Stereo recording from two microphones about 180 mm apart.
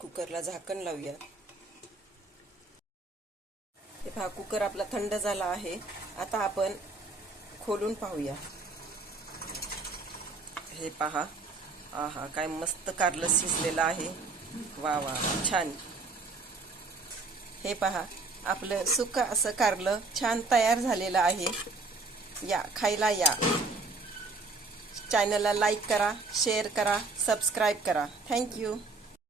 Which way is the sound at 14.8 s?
10° right (ahead or behind).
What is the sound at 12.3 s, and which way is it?
A woman's voice, 5° right (ahead or behind).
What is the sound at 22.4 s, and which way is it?
A woman's voice, centre (ahead or behind).